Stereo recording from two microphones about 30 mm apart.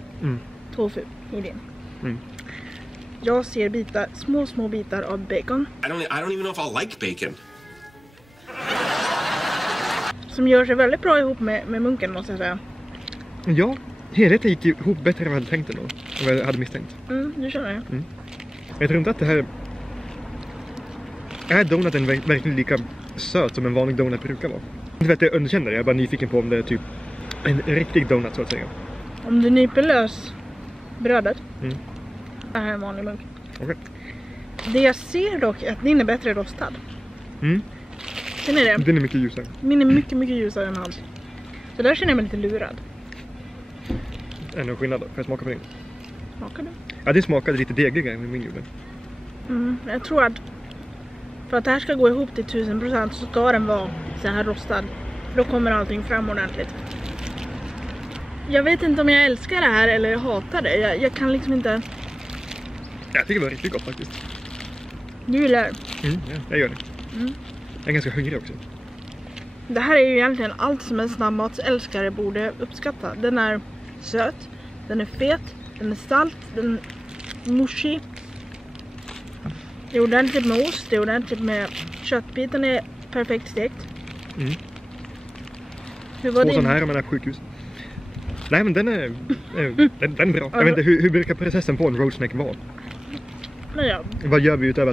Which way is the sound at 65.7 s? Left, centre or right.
Centre.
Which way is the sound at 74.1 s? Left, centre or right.
Centre.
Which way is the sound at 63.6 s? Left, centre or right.
Left.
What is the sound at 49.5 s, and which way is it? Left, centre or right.
Speech, centre.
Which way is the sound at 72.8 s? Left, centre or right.
Right.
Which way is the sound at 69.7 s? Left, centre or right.
Right.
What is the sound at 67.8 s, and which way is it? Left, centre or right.
Speech, centre.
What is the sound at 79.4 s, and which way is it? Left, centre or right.
Speech, centre.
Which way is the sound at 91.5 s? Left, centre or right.
Left.